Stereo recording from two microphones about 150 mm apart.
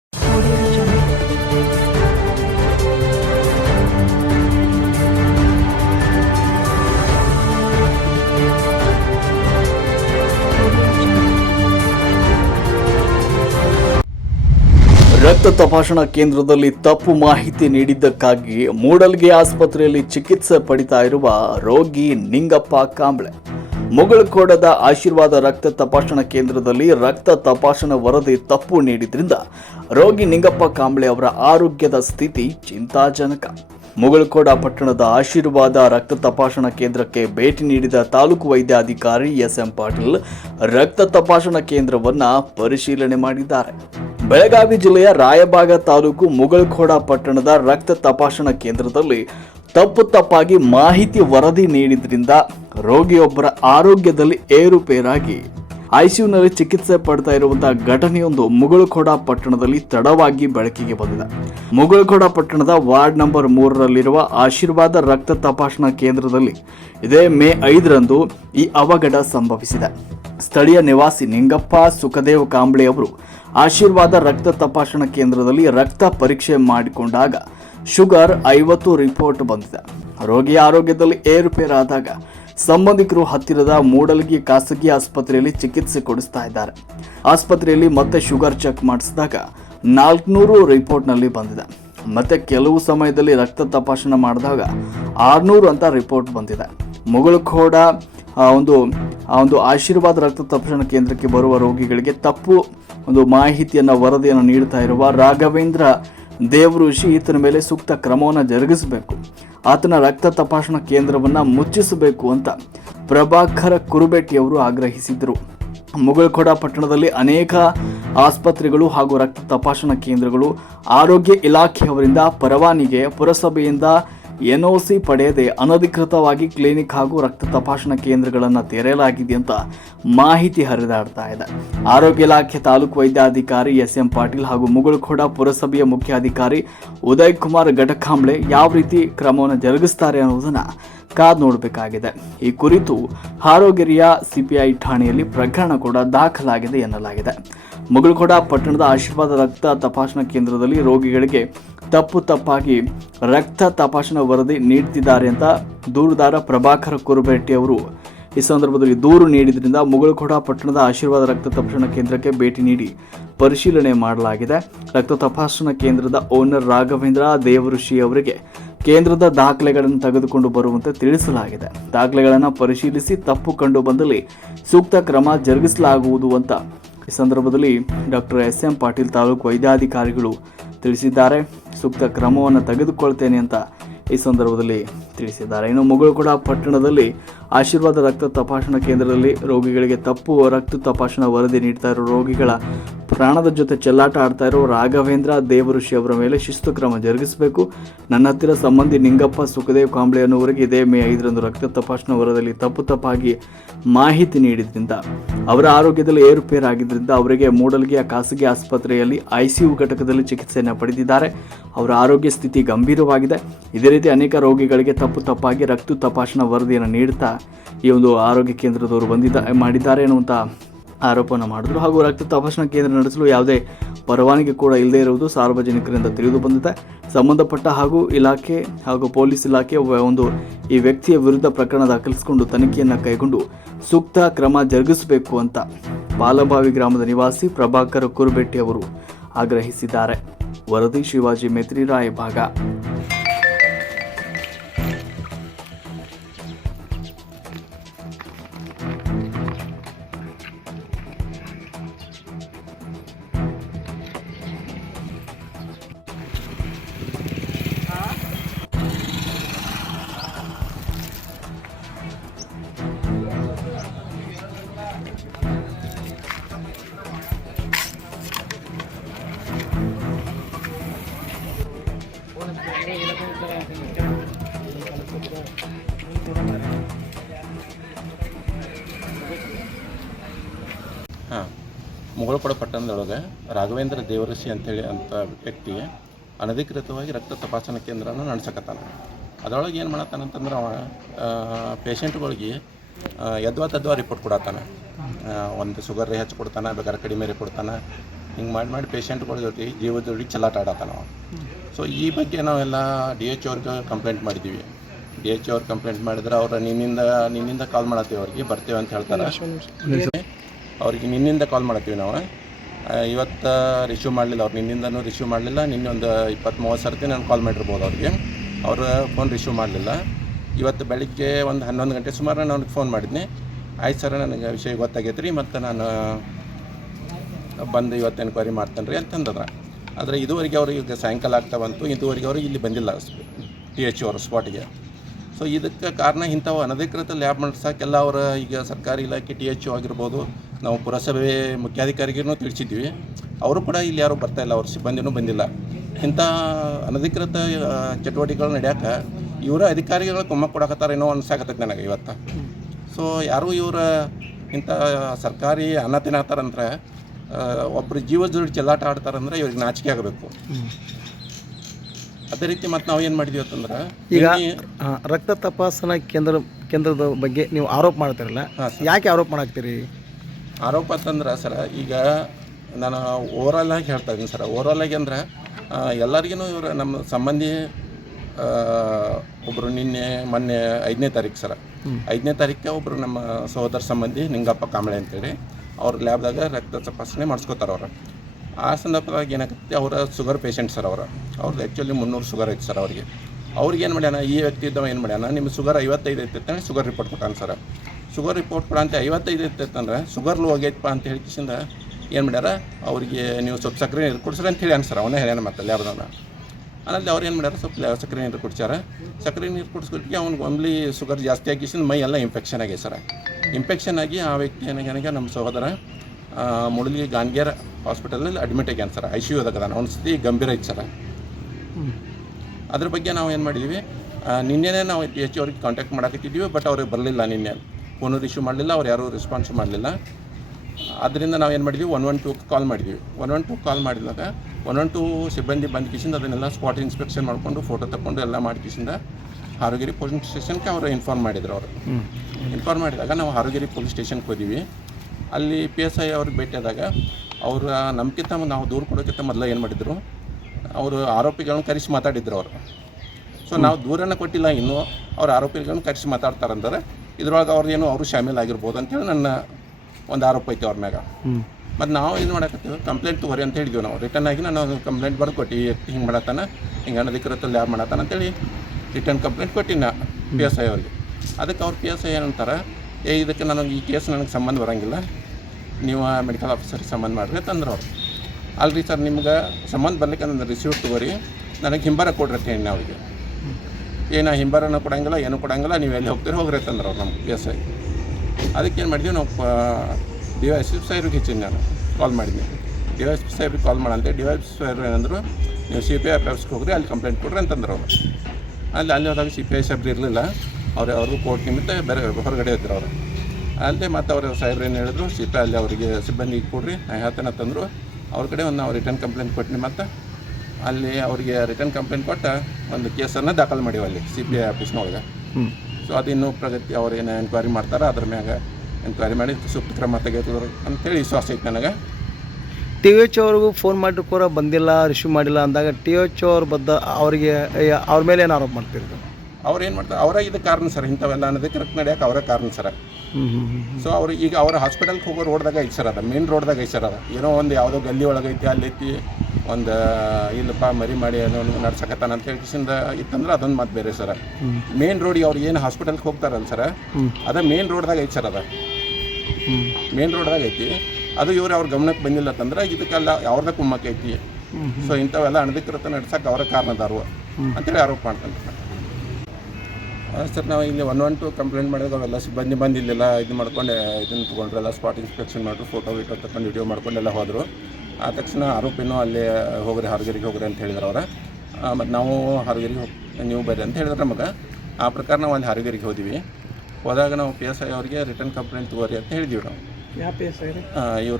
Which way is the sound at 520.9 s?
40° right (ahead or behind).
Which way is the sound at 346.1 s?
40° right (ahead or behind).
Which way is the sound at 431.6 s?
10° right (ahead or behind).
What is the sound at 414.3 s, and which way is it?
A man's voice, centre (ahead or behind).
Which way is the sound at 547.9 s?
35° right (ahead or behind).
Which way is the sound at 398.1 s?
35° right (ahead or behind).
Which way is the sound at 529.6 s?
5° right (ahead or behind).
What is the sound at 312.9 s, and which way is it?
Speech, 35° right (ahead or behind).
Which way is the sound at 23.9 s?
10° left (ahead or behind).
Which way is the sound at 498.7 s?
5° right (ahead or behind).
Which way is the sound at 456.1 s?
5° right (ahead or behind).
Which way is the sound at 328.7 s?
40° right (ahead or behind).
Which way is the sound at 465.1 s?
10° right (ahead or behind).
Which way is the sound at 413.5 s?
35° right (ahead or behind).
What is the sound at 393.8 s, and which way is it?
Speech, 5° right (ahead or behind).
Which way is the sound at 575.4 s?
30° right (ahead or behind).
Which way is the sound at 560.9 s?
10° right (ahead or behind).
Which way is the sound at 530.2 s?
40° right (ahead or behind).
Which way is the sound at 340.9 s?
35° right (ahead or behind).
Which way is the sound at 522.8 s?
10° right (ahead or behind).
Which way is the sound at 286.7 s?
Centre (ahead or behind).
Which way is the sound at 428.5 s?
35° right (ahead or behind).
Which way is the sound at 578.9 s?
35° right (ahead or behind).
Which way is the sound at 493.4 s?
5° right (ahead or behind).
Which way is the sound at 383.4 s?
40° right (ahead or behind).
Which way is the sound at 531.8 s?
10° right (ahead or behind).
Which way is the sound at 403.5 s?
35° right (ahead or behind).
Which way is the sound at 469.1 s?
5° right (ahead or behind).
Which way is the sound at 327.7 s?
Centre (ahead or behind).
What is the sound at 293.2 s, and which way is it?
Speech, 35° right (ahead or behind).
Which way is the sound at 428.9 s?
15° right (ahead or behind).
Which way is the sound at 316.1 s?
5° right (ahead or behind).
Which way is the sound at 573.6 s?
35° right (ahead or behind).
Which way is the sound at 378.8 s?
10° right (ahead or behind).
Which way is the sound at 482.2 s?
10° right (ahead or behind).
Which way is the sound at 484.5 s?
10° right (ahead or behind).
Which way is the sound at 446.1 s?
Centre (ahead or behind).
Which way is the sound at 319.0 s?
Centre (ahead or behind).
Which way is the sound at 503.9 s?
5° right (ahead or behind).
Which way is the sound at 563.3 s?
15° right (ahead or behind).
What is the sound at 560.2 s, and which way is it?
Speech, 40° right (ahead or behind).